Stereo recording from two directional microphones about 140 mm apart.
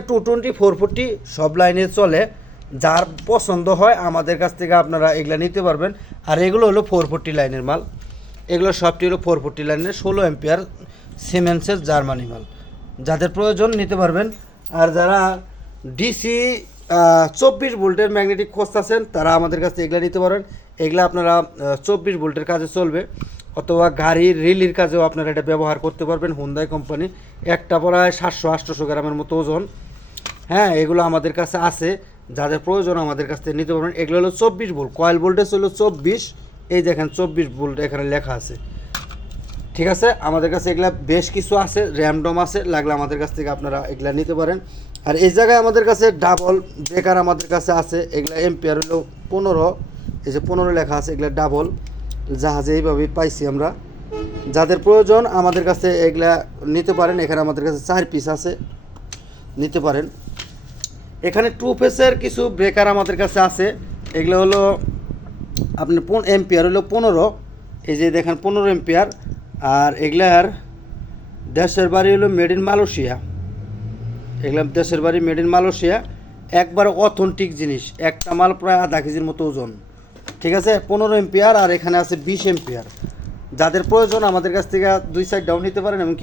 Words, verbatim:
Two twenty four forty সব লাইনে চলে, যার পছন্দ হয় আমাদের কাছ থেকে আপনারা এগুলো নিতে পারবেন। আর এগুলো হলো ফোর ফোরটি লাইনের মাল, এগুলো সবটি হলো ফোর ফোরটি লাইনের ষোলো এম্পিয়ার সিমেন্সের জার্মানি মাল, যাদের প্রয়োজন নিতে পারবেন। আর যারা ডিসি চব্বিশ ভোল্টের ম্যাগনেটিক খুঁজতেছেন তারা আমাদের কাছে এগুলো নিতে পারেন। এগুলো আপনারা চব্বিশ ভোল্টের কাজে চলবে, অথবা গাড়ির রিলির কাজেও আপনারা এটা ব্যবহার করতে পারবেন। হুন্দাই কোম্পানি, একটা প্রায় সাতশো আটশোশো গ্রামের মতো ওজন। হ্যাঁ, এগুলো আমাদের কাছে আছে, যাদের প্রয়োজন আমাদের কাছ থেকে নিতে পারবেন। এগুলো হলো চব্বিশ ভোল্ট, কয়েল ভোল্টেজ হলো চব্বিশ, এই দেখেন চব্বিশ ভোল্ট এখানে লেখা আছে, ঠিক আছে। আমাদের কাছে এগুলা বেশ কিছু আছে, র্যামডম আছে, লাগলে আমাদের কাছ থেকে আপনারা এগুলা নিতে পারেন। আর এই জায়গায় আমাদের কাছে ডাবল ব্রেকার আমাদের কাছে আছে, এগুলা এম্পিয়ার হলো পনেরো, এই যে পনেরো লেখা আছে, এগুলা ডাবল জাহাজে এইভাবেই পাইছি আমরা। যাদের প্রয়োজন আমাদের কাছে এগুলা নিতে পারেন। এখানে আমাদের কাছে চার পিস আছে, নিতে পারেন। এখানে টু ফেসের কিছু ব্রেকার আমাদের কাছে আছে, এগুলো হলো আপনার পন এম্পিয়ার হলো পনেরো, এই যে দেখেন পনেরো এম্পিয়ার। আর এগুলার দেশের বাড়ি হলো মেড ইন মালয়েশিয়া, এগুলো দেশের বাড়ি মেড ইন মালয়েশিয়া, একবার অথেন্টিক জিনিস, একটা মাল প্রায় আধা কেজির মতো ওজন, ঠিক আছে। পনেরো এম্পিয়ার আর এখানে আছে বিশ এম্পিয়ার। যাদের প্রয়োজন আমাদের কাছ থেকে দুই সাইড ডাউন নিতে পারেন। এবং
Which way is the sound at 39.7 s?
10° left (ahead or behind).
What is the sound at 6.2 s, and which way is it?
Speech, centre (ahead or behind).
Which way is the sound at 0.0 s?
20° right (ahead or behind).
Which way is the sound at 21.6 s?
15° left (ahead or behind).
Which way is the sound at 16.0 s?
10° left (ahead or behind).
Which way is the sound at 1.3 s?
20° left (ahead or behind).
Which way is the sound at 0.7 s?
5° left (ahead or behind).